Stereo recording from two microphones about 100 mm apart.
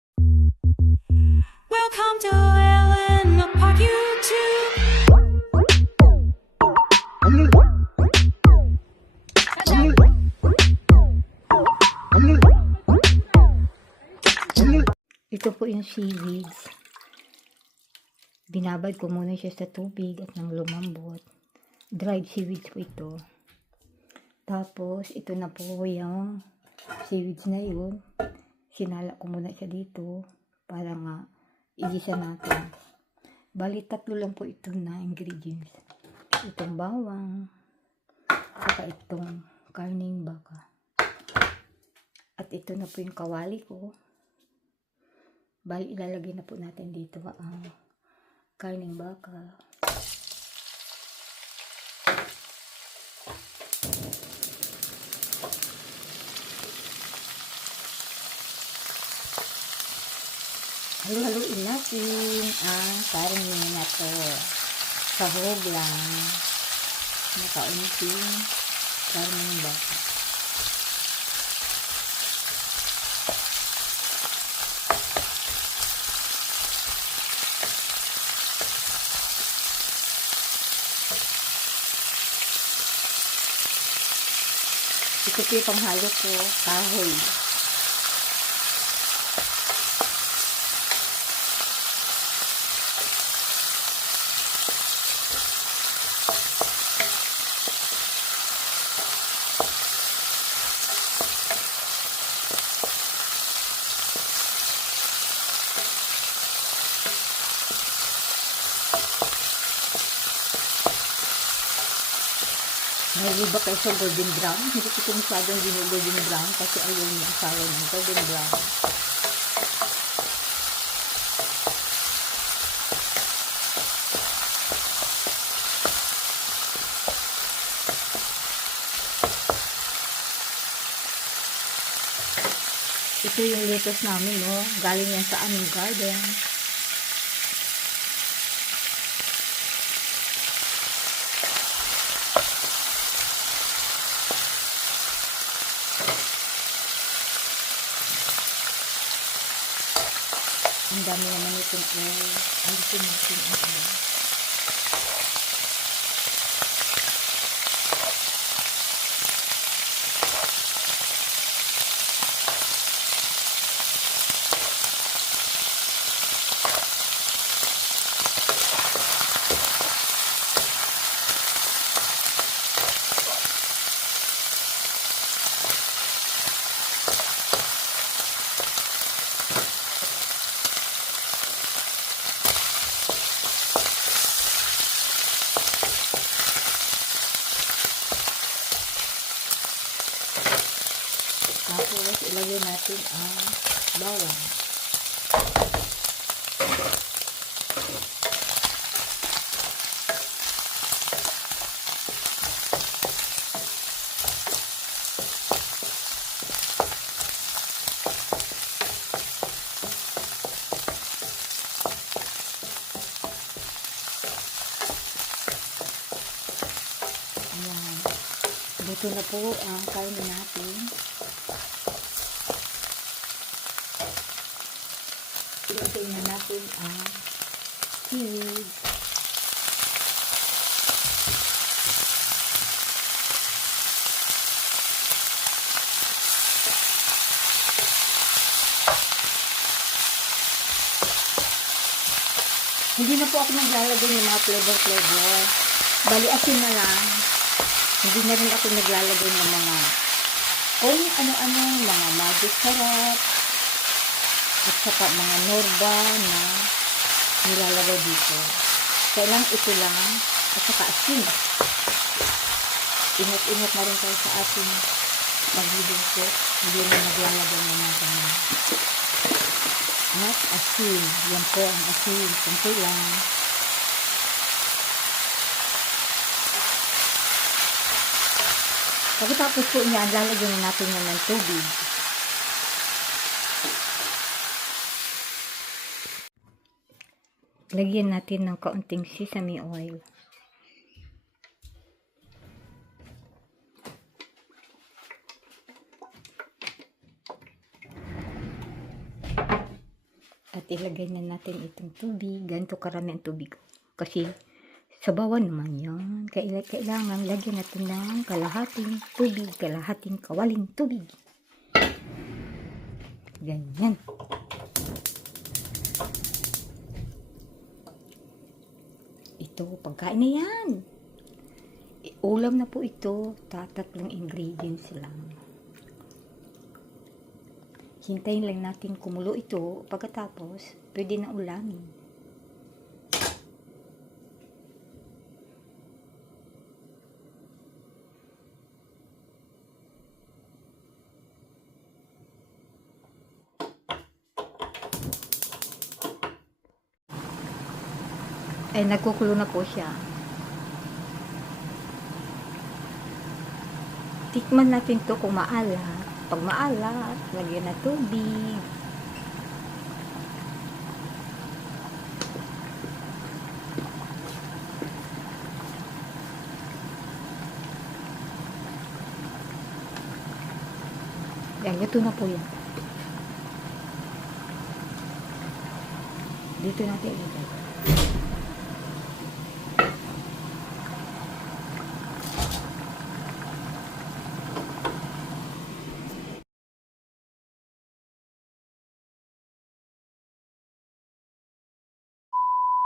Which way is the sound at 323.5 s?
Centre (ahead or behind).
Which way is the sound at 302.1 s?
40° right (ahead or behind).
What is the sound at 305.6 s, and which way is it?
Speech, 25° right (ahead or behind).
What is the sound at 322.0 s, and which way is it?
A woman's voice, 5° right (ahead or behind).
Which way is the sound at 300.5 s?
70° right (ahead or behind).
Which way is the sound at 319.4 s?
65° left (ahead or behind).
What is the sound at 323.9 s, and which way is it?
A woman's voice, 10° right (ahead or behind).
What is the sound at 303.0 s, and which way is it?
Speech, 15° right (ahead or behind).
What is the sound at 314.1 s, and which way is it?
Speech, 10° right (ahead or behind).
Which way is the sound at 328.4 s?
15° left (ahead or behind).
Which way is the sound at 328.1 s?
30° left (ahead or behind).